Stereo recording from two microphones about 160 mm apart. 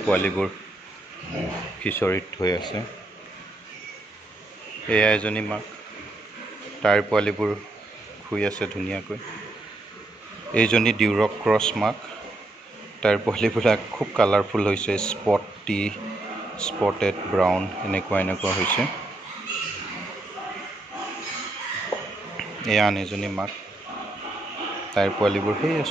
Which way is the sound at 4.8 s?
5° left (ahead or behind).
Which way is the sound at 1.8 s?
15° left (ahead or behind).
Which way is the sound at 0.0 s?
5° left (ahead or behind).